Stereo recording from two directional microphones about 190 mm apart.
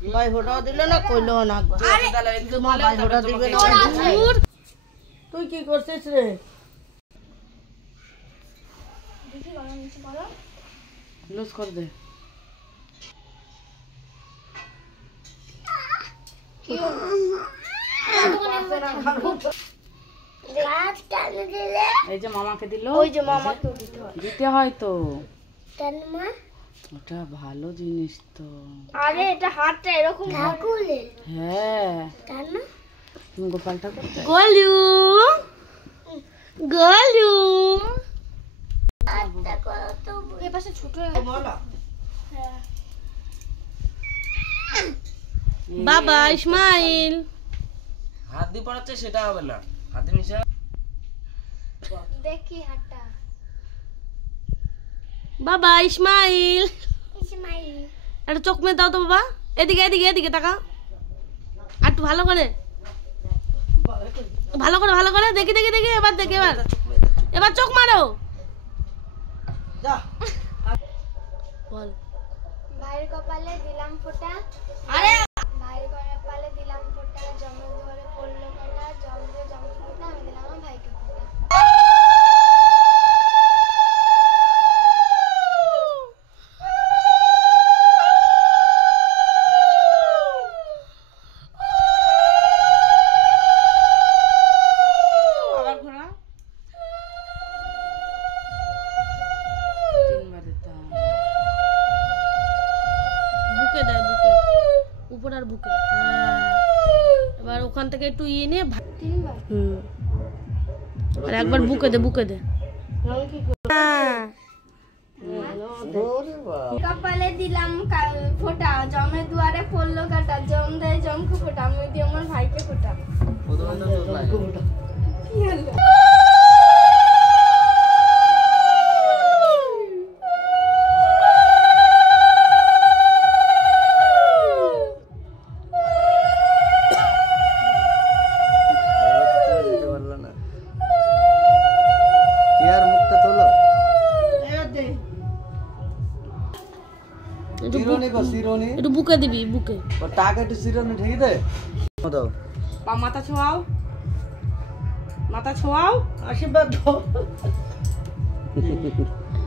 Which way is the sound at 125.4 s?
Centre (ahead or behind).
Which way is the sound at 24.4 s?
15° left (ahead or behind).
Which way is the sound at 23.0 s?
10° right (ahead or behind).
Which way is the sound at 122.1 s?
20° right (ahead or behind).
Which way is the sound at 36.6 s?
10° right (ahead or behind).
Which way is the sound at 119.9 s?
20° right (ahead or behind).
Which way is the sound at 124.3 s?
Centre (ahead or behind).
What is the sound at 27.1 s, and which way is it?
Speech, 20° left (ahead or behind).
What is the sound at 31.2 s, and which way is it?
Speech, 20° left (ahead or behind).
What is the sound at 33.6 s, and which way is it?
Speech, 15° right (ahead or behind).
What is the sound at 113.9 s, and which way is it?
Music, 15° left (ahead or behind).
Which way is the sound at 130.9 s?
10° left (ahead or behind).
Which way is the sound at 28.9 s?
5° right (ahead or behind).